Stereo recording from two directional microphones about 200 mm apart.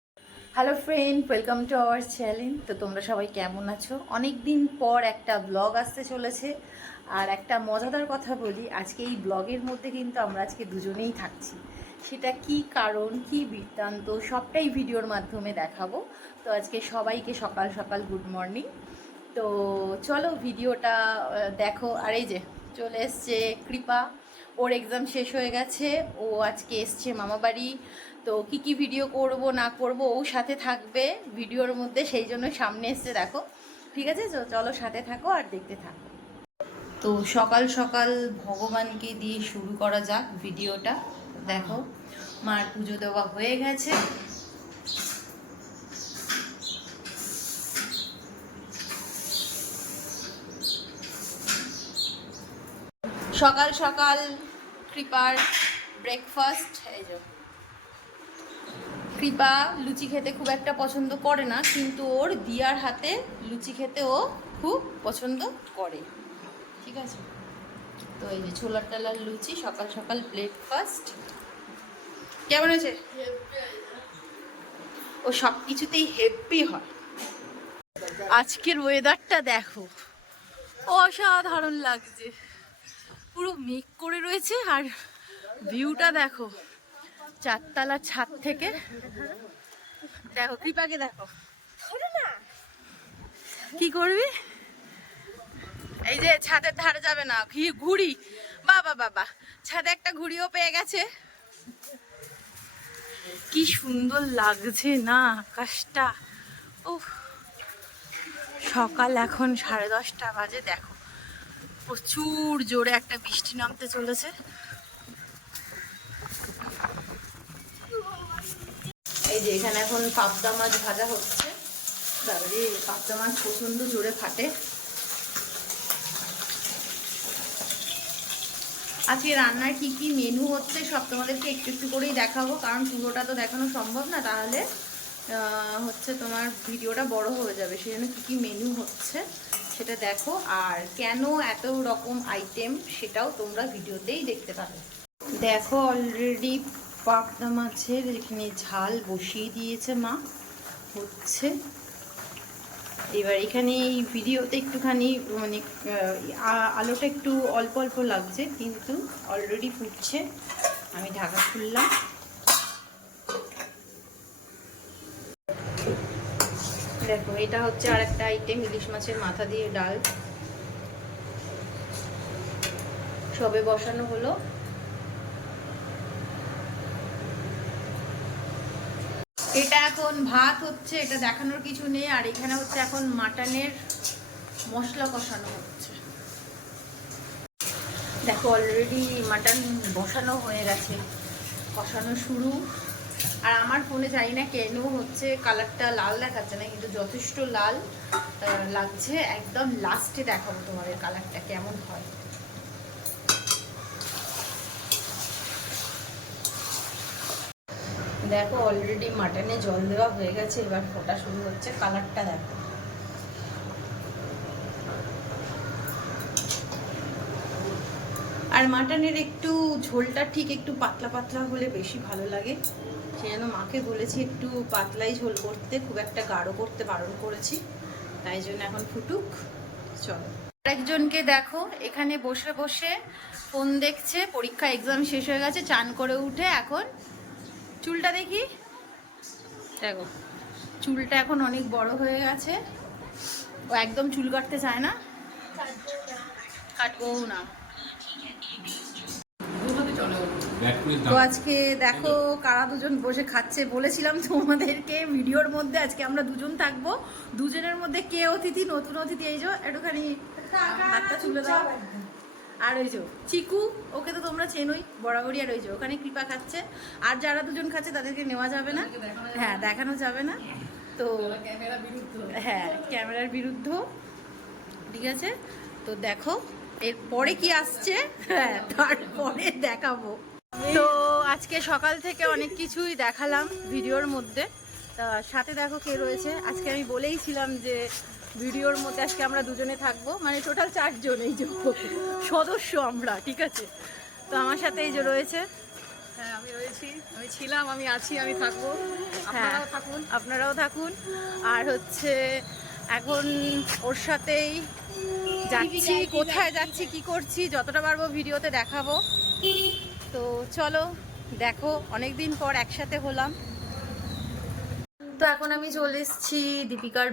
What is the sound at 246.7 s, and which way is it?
A woman's voice, 5° right (ahead or behind).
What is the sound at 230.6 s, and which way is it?
A woman's voice, 5° right (ahead or behind).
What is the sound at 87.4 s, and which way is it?
A woman's voice, 5° right (ahead or behind).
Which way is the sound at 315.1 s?
15° right (ahead or behind).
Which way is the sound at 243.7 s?
Centre (ahead or behind).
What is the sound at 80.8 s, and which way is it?
A woman's voice, centre (ahead or behind).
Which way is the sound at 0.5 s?
10° right (ahead or behind).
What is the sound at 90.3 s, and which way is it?
Speech, 10° right (ahead or behind).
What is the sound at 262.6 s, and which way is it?
A woman's voice, 10° right (ahead or behind).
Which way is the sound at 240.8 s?
10° left (ahead or behind).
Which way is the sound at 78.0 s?
Centre (ahead or behind).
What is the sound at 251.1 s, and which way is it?
A woman's voice, 10° right (ahead or behind).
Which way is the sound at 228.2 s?
Centre (ahead or behind).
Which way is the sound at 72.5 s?
Centre (ahead or behind).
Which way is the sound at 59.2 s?
5° right (ahead or behind).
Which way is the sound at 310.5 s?
Centre (ahead or behind).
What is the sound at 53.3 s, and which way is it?
A woman's voice, 5° right (ahead or behind).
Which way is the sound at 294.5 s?
5° left (ahead or behind).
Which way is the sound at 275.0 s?
10° right (ahead or behind).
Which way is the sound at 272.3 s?
10° right (ahead or behind).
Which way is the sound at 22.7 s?
Centre (ahead or behind).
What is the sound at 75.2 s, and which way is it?
A woman's voice, centre (ahead or behind).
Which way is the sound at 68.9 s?
Centre (ahead or behind).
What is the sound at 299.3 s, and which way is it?
Speech, 10° left (ahead or behind).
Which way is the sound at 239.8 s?
5° right (ahead or behind).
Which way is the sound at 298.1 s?
20° right (ahead or behind).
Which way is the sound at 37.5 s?
Centre (ahead or behind).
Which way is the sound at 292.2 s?
10° left (ahead or behind).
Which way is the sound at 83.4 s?
Centre (ahead or behind).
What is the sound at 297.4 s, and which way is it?
Speech, centre (ahead or behind).